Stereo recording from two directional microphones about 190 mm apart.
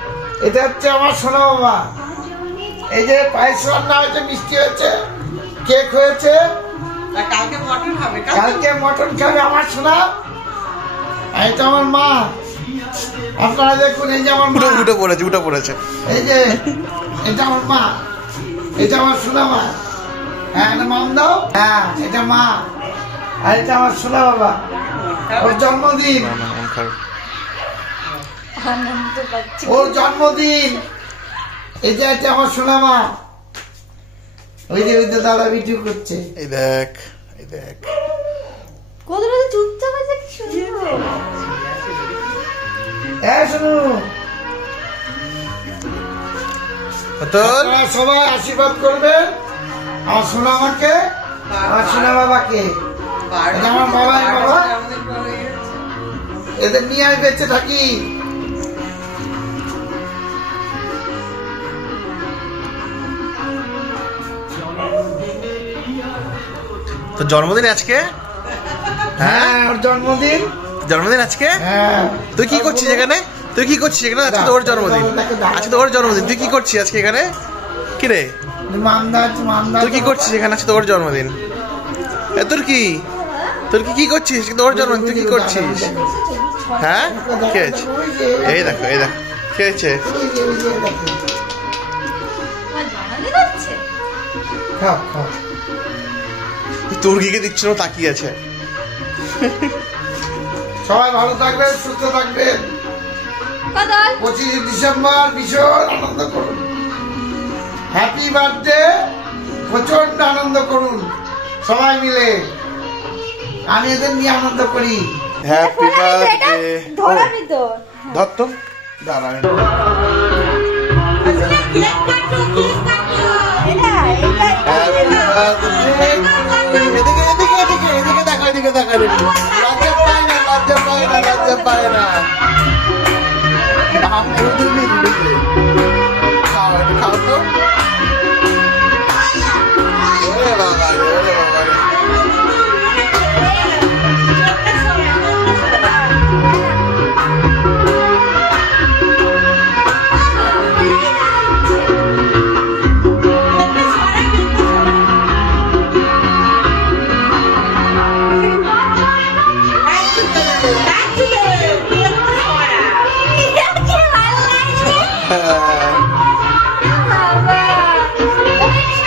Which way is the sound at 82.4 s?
Centre (ahead or behind).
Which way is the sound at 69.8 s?
20° right (ahead or behind).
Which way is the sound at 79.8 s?
Centre (ahead or behind).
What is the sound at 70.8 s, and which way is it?
Speech, 10° right (ahead or behind).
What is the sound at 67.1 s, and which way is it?
Speech, centre (ahead or behind).